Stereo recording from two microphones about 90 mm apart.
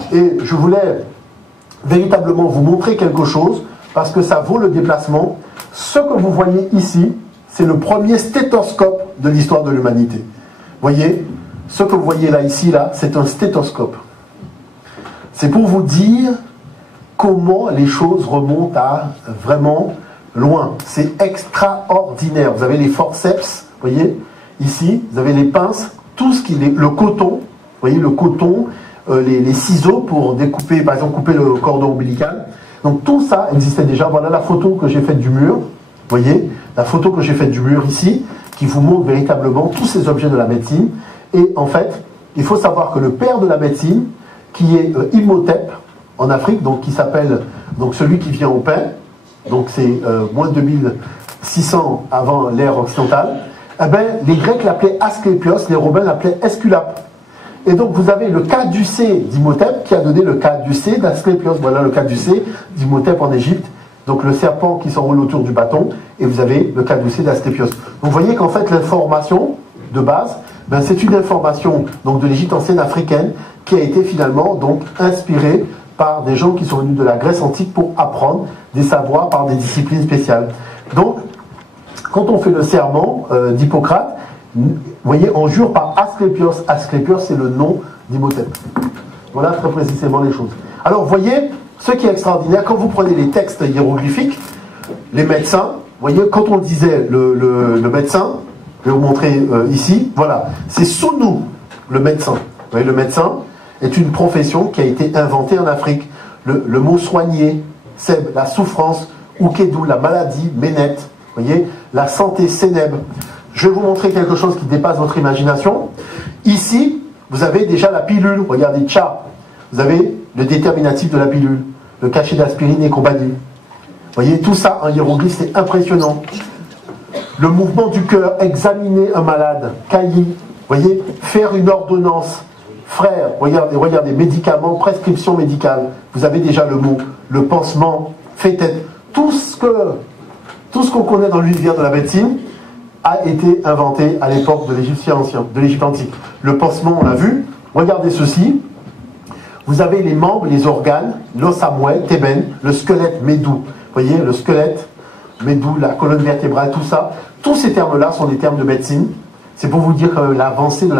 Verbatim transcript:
Et je voulais véritablement vous montrer quelque chose, parce que ça vaut le déplacement. Ce que vous voyez ici, c'est le premier stéthoscope de l'histoire de l'humanité. Voyez, ce que vous voyez là, ici, là, c'est un stéthoscope. C'est pour vous dire comment les choses remontent à vraiment loin. C'est extraordinaire. Vous avez les forceps, voyez, ici, vous avez les pinces, tout ce qui est le coton, vous voyez, le coton, euh, les, les ciseaux pour découper, par exemple, couper le cordon ombilical. Donc tout ça existait déjà. Voilà la photo que j'ai faite du mur, vous voyez, la photo que j'ai faite du mur ici, qui vous montre véritablement tous ces objets de la médecine. Et en fait, il faut savoir que le père de la médecine, qui est euh, Imhotep, en Afrique, donc qui s'appelle donc celui qui vient au pain, donc c'est euh, moins de deux mille six cents avant l'ère occidentale, eh ben, les Grecs l'appelaient Asclépios, les Romains l'appelaient Esculape. Et donc vous avez le caducée d'Imhotep qui a donné le caducée d'Asclépios. Voilà le caducée d'Imhotep en Égypte, donc le serpent qui s'enroule autour du bâton, et vous avez le caducée d'Asclépios. Donc vous voyez qu'en fait l'information de base, ben, c'est une information donc, de l'Égypte ancienne africaine qui a été finalement donc, inspirée par des gens qui sont venus de la Grèce antique pour apprendre des savoirs par des disciplines spéciales. Donc, quand on fait le serment euh, d'Hippocrate, vous voyez, on jure par Asclépios. Asclépios, c'est le nom d'Imhotep. Voilà très précisément les choses. Alors, vous voyez, ce qui est extraordinaire, quand vous prenez les textes hiéroglyphiques, les médecins, vous voyez, quand on disait le, le, le médecin, je vais vous montrer euh, ici, voilà, c'est Sunu, le médecin. Vous voyez, le médecin est une profession qui a été inventée en Afrique. Le, le mot soigner, Seb, la souffrance, Ukedou, la maladie, Ménet, vous voyez, la santé, Séneb. Je vais vous montrer quelque chose qui dépasse votre imagination. Ici, vous avez déjà la pilule, regardez, Tcha, vous avez le déterminatif de la pilule, le cachet d'aspirine et compagnie. Vous voyez, tout ça en hiéroglyphe, c'est impressionnant. Le mouvement du cœur, examiner un malade, Kayi, vous voyez, faire une ordonnance. Frère, regardez, regardez, médicaments, prescription médicale, vous avez déjà le mot, le pansement, fait-être, tout ce que, tout ce qu'on connaît dans l'univers de la médecine a été inventé à l'époque de l'Égyptien ancien, de l'Égypte antique. Le pansement, on l'a vu, regardez ceci, vous avez les membres, les organes, l'os à moelle, Thében, le squelette, Médou, vous voyez, le squelette, Médou, la colonne vertébrale, tout ça, tous ces termes-là sont des termes de médecine, c'est pour vous dire que l'avancée de la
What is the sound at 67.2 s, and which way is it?
Speech, centre (ahead or behind).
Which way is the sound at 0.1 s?
15° right (ahead or behind).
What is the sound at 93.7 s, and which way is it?
A man's voice, 15° right (ahead or behind).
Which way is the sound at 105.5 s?
15° right (ahead or behind).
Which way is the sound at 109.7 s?
20° right (ahead or behind).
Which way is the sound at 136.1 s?
15° right (ahead or behind).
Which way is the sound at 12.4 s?
20° right (ahead or behind).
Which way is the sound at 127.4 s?
15° right (ahead or behind).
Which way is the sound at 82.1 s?
20° right (ahead or behind).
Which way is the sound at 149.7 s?
20° right (ahead or behind).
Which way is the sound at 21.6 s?
20° right (ahead or behind).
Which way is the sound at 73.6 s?
15° right (ahead or behind).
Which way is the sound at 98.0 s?
Centre (ahead or behind).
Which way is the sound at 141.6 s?
Centre (ahead or behind).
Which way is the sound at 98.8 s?
15° right (ahead or behind).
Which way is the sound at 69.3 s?
20° right (ahead or behind).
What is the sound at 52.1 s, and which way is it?
Speech, 20° right (ahead or behind).